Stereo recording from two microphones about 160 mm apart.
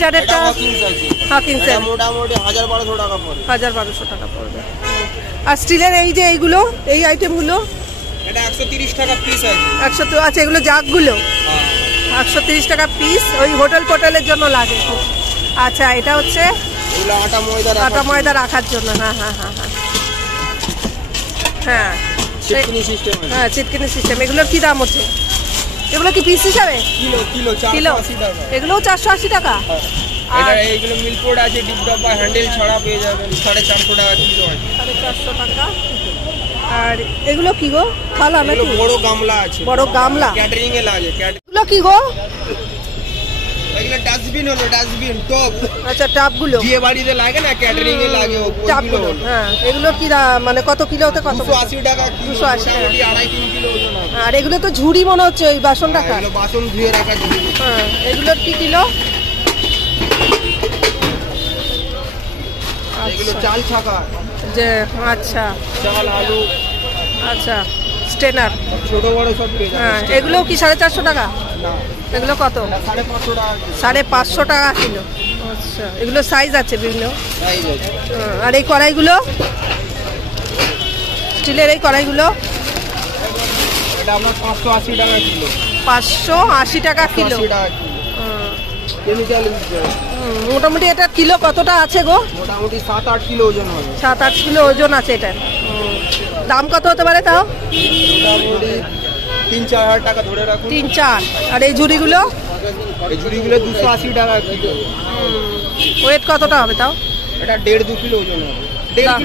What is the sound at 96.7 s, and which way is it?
Speech, 15° right (ahead or behind).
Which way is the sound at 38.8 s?
60° right (ahead or behind).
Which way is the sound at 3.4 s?
5° right (ahead or behind).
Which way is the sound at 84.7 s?
50° right (ahead or behind).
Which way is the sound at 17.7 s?
10° right (ahead or behind).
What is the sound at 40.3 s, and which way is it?
Speech, 70° right (ahead or behind).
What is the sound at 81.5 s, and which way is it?
Speech, centre (ahead or behind).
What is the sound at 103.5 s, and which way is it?
Speech, 65° right (ahead or behind).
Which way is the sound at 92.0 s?
20° right (ahead or behind).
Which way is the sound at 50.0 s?
25° right (ahead or behind).